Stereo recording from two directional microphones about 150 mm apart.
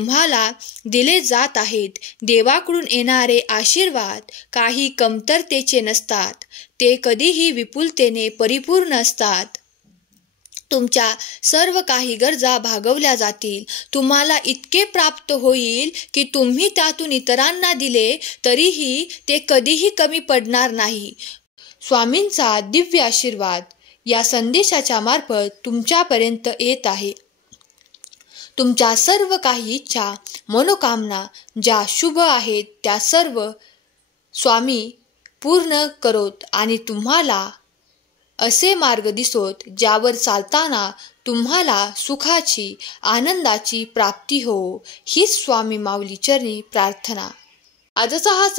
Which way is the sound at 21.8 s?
30° left (ahead or behind).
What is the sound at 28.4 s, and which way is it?
A woman's voice, 25° left (ahead or behind).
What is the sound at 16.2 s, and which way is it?
A woman's voice, 40° left (ahead or behind).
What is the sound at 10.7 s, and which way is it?
Speech, 45° left (ahead or behind).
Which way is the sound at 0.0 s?
50° left (ahead or behind).